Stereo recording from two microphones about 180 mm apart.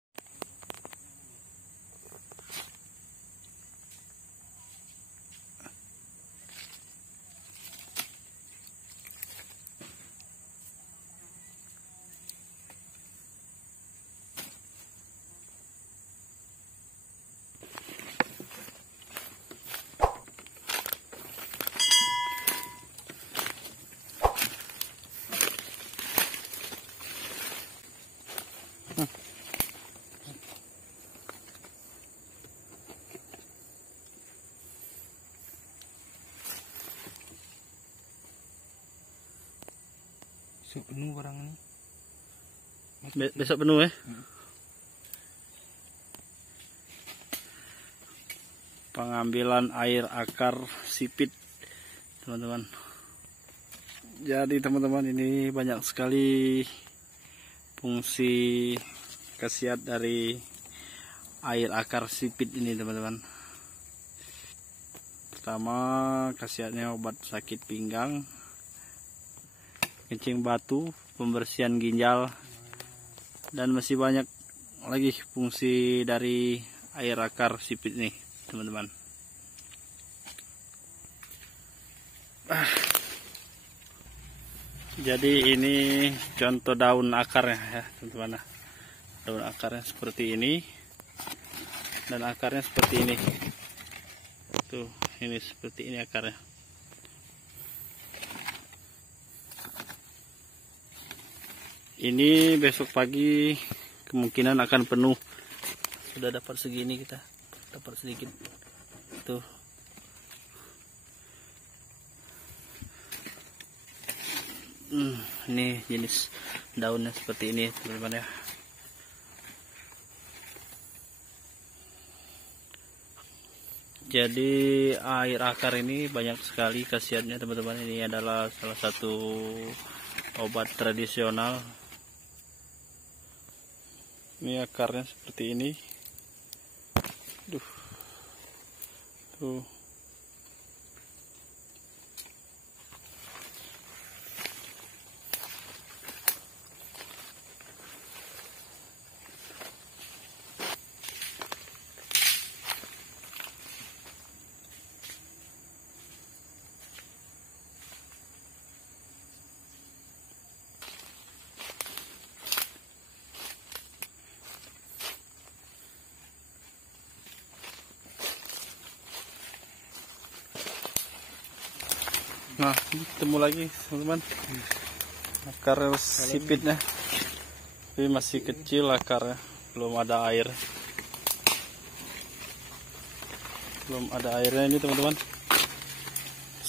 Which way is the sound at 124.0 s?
Centre (ahead or behind).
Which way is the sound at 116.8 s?
Centre (ahead or behind).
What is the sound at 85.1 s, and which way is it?
Speech, centre (ahead or behind).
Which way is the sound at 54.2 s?
5° right (ahead or behind).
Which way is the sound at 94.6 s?
5° left (ahead or behind).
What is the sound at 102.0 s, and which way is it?
A man's voice, 5° right (ahead or behind).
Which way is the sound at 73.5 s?
Centre (ahead or behind).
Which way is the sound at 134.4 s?
5° right (ahead or behind).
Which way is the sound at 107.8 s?
Centre (ahead or behind).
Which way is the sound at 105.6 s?
10° right (ahead or behind).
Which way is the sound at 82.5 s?
5° right (ahead or behind).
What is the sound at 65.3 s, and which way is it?
Speech, 5° right (ahead or behind).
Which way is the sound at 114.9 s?
Centre (ahead or behind).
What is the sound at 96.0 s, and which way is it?
Speech, 20° right (ahead or behind).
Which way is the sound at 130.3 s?
5° right (ahead or behind).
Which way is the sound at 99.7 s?
20° left (ahead or behind).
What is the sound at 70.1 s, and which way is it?
Speech, centre (ahead or behind).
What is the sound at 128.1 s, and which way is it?
Speech, 15° right (ahead or behind).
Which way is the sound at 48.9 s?
5° right (ahead or behind).